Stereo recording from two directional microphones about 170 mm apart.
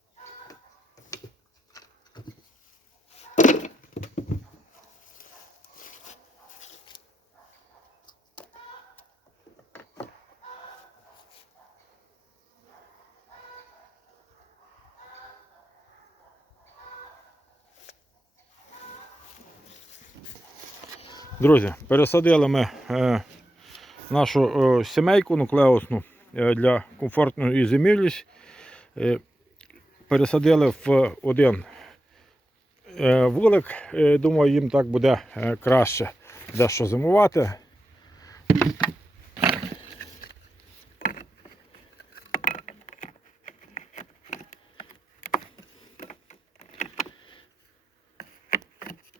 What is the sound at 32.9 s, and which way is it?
Speech, 5° left (ahead or behind).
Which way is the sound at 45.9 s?
45° left (ahead or behind).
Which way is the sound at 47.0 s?
30° left (ahead or behind).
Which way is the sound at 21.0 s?
25° left (ahead or behind).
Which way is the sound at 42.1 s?
50° left (ahead or behind).